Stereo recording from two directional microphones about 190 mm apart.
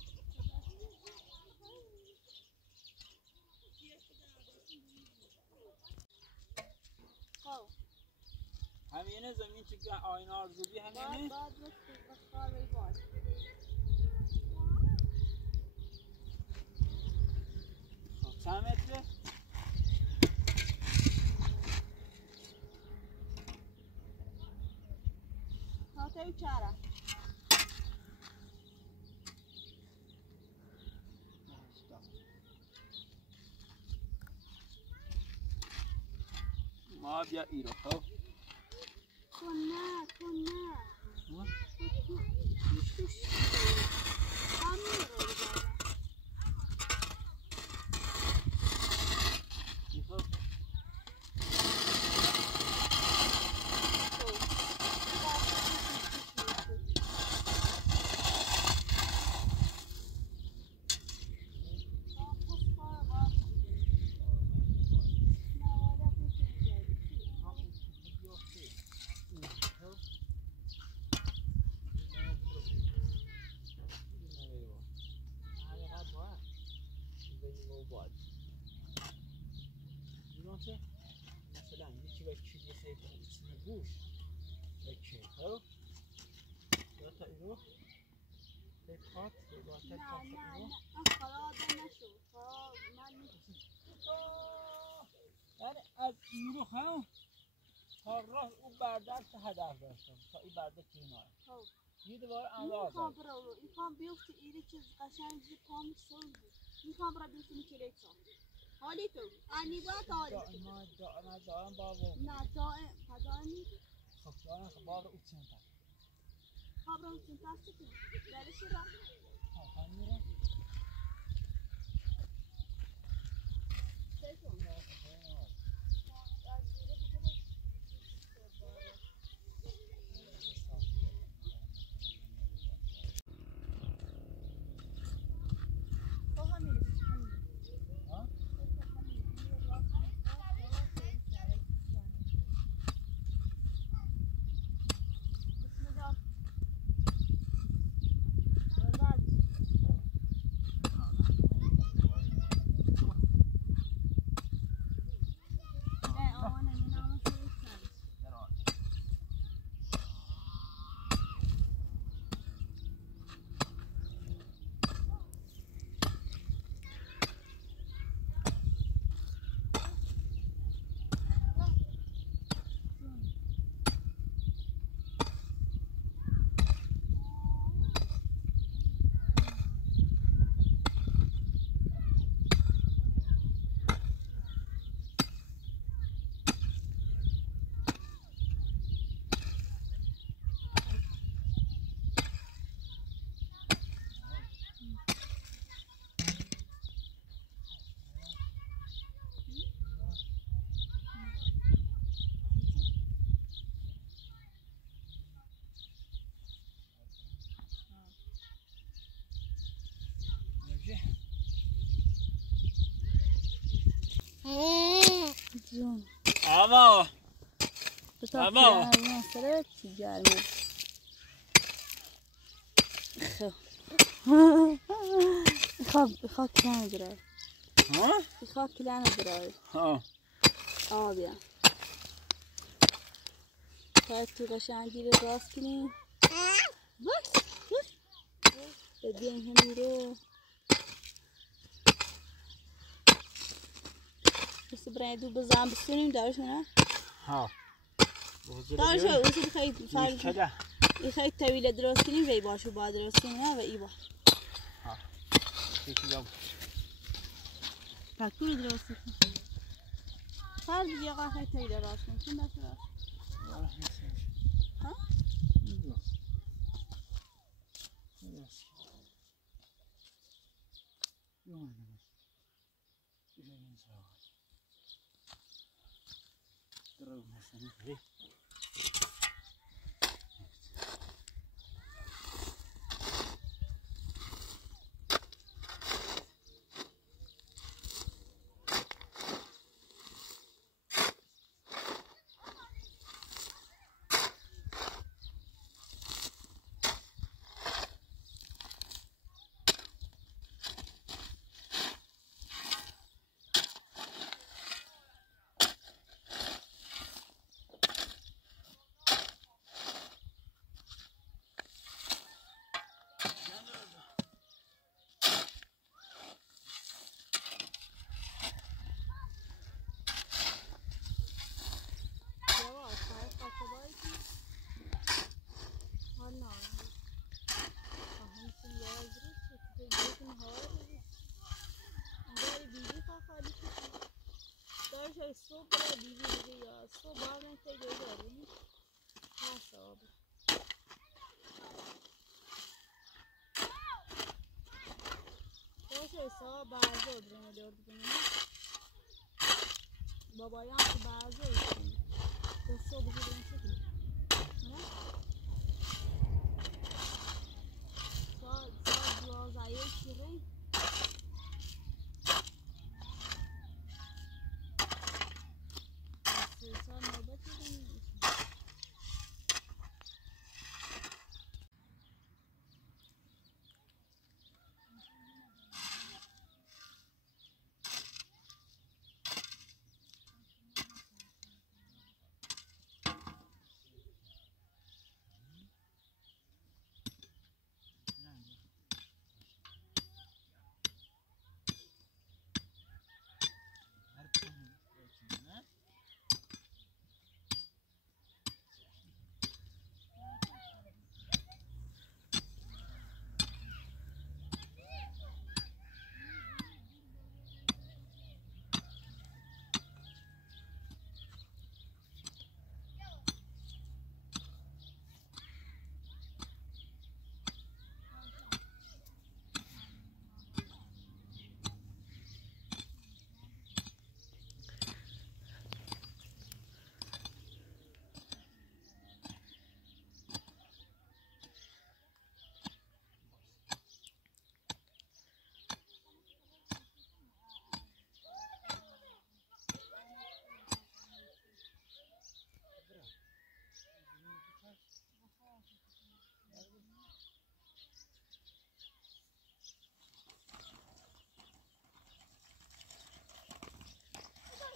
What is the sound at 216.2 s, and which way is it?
Speech, 50° right (ahead or behind).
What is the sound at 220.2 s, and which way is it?
Breaking, 45° right (ahead or behind).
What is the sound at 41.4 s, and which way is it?
Children playing, 60° right (ahead or behind).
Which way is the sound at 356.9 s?
20° left (ahead or behind).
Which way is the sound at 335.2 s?
35° left (ahead or behind).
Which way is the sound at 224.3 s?
10° left (ahead or behind).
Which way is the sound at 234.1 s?
30° left (ahead or behind).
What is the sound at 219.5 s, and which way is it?
Speech, 10° left (ahead or behind).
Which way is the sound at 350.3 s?
30° left (ahead or behind).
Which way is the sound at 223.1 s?
15° left (ahead or behind).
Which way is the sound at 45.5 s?
25° left (ahead or behind).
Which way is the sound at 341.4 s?
15° left (ahead or behind).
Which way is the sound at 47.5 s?
20° left (ahead or behind).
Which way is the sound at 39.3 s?
25° right (ahead or behind).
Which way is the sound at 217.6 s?
50° right (ahead or behind).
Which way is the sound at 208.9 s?
60° right (ahead or behind).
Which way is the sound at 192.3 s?
55° right (ahead or behind).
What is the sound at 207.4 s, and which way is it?
Horse, 60° right (ahead or behind).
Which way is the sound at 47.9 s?
15° left (ahead or behind).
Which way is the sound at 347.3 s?
35° left (ahead or behind).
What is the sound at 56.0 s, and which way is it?
Scratch, centre (ahead or behind).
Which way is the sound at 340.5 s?
15° left (ahead or behind).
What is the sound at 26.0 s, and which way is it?
Speech, centre (ahead or behind).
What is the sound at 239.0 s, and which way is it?
Speech, 20° left (ahead or behind).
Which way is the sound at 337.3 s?
35° left (ahead or behind).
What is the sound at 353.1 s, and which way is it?
Speech, 20° left (ahead or behind).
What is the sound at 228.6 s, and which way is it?
Speech, 15° left (ahead or behind).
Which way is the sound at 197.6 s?
70° right (ahead or behind).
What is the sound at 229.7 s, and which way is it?
Clink, 45° right (ahead or behind).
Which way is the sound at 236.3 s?
20° left (ahead or behind).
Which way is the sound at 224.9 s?
Centre (ahead or behind).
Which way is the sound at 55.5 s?
20° right (ahead or behind).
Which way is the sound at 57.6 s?
Centre (ahead or behind).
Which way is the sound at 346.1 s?
30° left (ahead or behind).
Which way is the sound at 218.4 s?
50° right (ahead or behind).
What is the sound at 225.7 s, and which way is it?
Speech, 5° right (ahead or behind).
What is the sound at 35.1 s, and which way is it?
Goat, 35° right (ahead or behind).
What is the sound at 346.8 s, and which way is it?
Speech, 15° left (ahead or behind).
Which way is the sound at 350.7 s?
15° left (ahead or behind).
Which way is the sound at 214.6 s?
30° right (ahead or behind).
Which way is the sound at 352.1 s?
15° left (ahead or behind).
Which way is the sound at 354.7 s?
20° left (ahead or behind).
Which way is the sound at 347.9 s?
10° left (ahead or behind).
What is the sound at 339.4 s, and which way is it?
Coin, 20° left (ahead or behind).